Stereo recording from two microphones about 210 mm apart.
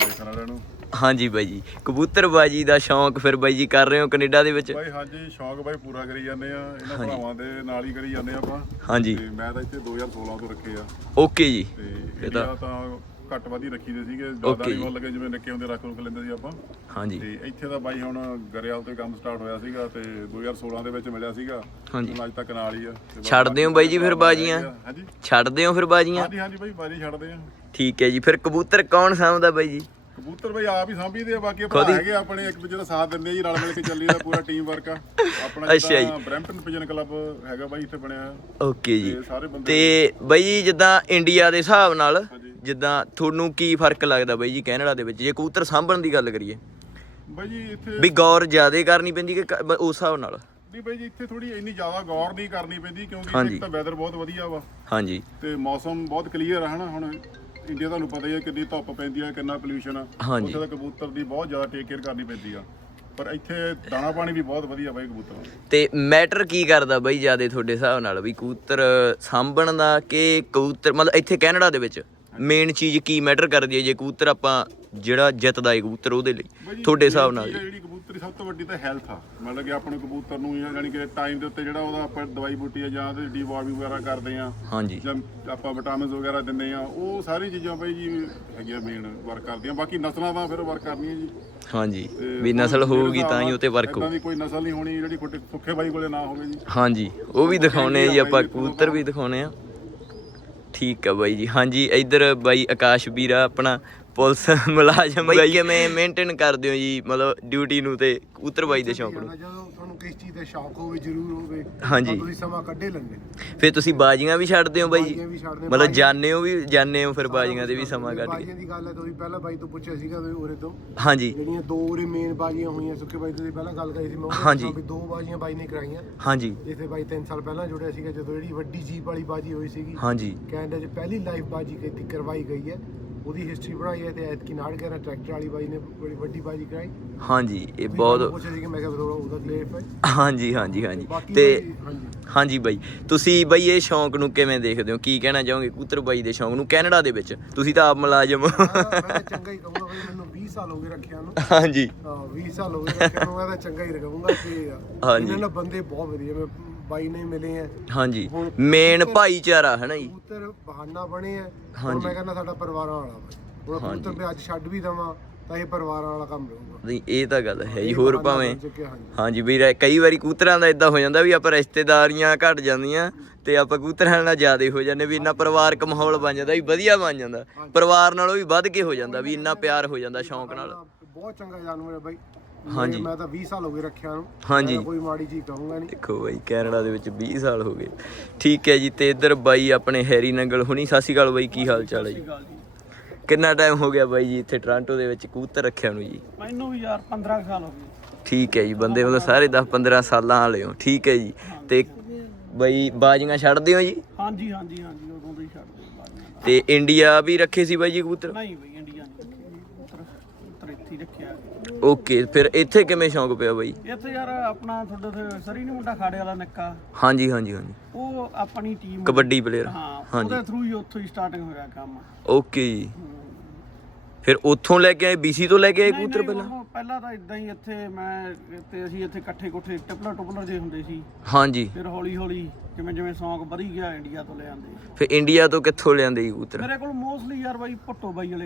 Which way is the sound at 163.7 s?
5° right (ahead or behind).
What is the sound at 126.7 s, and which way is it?
A man's voice, 20° right (ahead or behind).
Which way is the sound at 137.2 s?
10° right (ahead or behind).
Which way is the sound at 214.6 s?
10° right (ahead or behind).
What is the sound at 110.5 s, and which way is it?
Speech, 5° right (ahead or behind).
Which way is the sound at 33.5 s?
5° right (ahead or behind).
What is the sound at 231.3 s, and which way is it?
A man's voice, 5° right (ahead or behind).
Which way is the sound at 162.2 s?
20° right (ahead or behind).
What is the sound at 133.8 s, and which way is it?
A man's voice, 15° right (ahead or behind).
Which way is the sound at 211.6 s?
10° right (ahead or behind).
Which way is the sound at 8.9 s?
5° right (ahead or behind).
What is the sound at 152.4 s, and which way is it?
Speech, 20° right (ahead or behind).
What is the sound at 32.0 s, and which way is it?
A man's voice, 20° right (ahead or behind).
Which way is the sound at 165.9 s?
5° right (ahead or behind).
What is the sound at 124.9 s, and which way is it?
A man's voice, 20° right (ahead or behind).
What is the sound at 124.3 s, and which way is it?
A man's voice, 5° right (ahead or behind).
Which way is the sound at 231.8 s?
15° right (ahead or behind).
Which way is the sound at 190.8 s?
10° right (ahead or behind).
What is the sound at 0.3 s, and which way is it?
Speech, 5° right (ahead or behind).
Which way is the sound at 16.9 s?
5° right (ahead or behind).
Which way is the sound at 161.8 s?
5° right (ahead or behind).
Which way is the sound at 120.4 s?
10° right (ahead or behind).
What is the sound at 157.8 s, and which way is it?
Speech, 5° right (ahead or behind).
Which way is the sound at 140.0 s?
5° right (ahead or behind).